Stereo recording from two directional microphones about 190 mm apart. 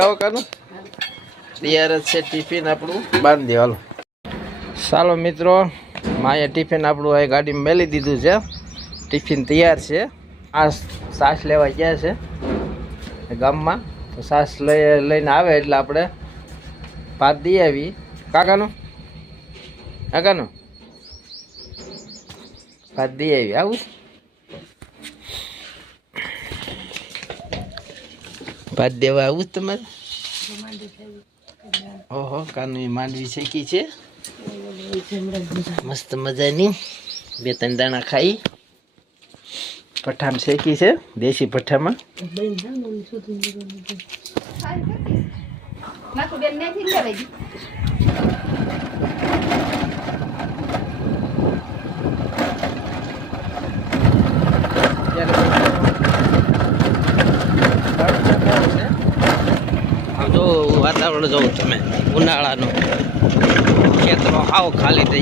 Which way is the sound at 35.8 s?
Centre (ahead or behind).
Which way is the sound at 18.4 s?
15° right (ahead or behind).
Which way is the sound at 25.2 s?
5° right (ahead or behind).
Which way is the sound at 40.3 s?
15° left (ahead or behind).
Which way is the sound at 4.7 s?
5° right (ahead or behind).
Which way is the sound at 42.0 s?
30° left (ahead or behind).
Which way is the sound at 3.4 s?
15° left (ahead or behind).